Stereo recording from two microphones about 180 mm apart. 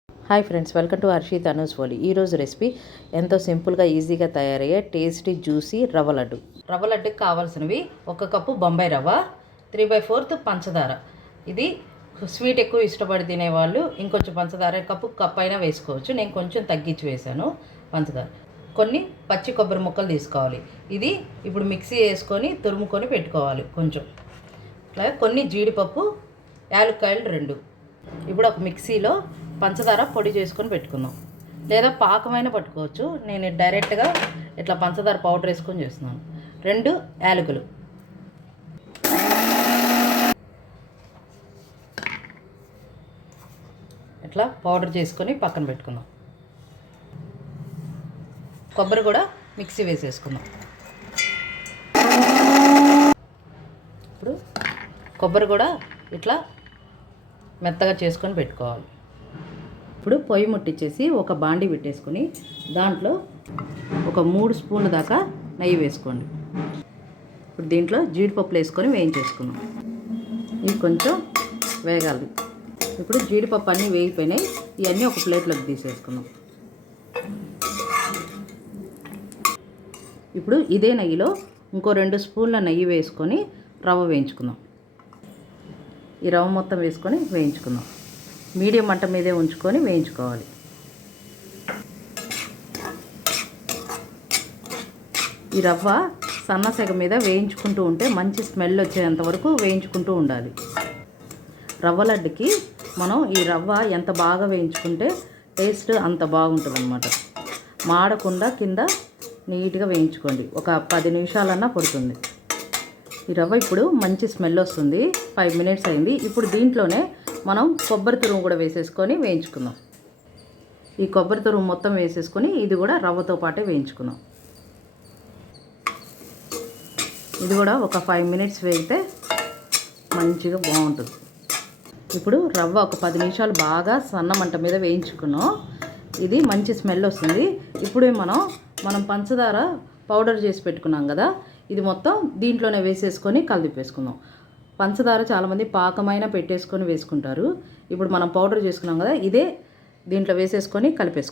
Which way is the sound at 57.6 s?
40° right (ahead or behind).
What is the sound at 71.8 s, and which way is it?
Speech, 20° right (ahead or behind).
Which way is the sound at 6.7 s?
25° right (ahead or behind).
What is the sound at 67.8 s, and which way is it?
A woman's voice, 40° right (ahead or behind).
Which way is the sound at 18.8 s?
35° right (ahead or behind).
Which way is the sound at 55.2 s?
45° right (ahead or behind).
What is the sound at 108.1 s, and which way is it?
Speech, 25° right (ahead or behind).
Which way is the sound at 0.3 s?
25° left (ahead or behind).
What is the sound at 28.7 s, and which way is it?
A woman's voice, 50° right (ahead or behind).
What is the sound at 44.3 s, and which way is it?
Speech, 40° right (ahead or behind).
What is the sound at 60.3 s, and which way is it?
Speech, 25° right (ahead or behind).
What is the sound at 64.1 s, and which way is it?
Speech, 35° right (ahead or behind).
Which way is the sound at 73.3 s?
25° right (ahead or behind).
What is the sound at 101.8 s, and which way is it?
Speech, 25° right (ahead or behind).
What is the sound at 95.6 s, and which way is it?
Speech, 25° right (ahead or behind).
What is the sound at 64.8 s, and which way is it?
A woman's voice, 30° right (ahead or behind).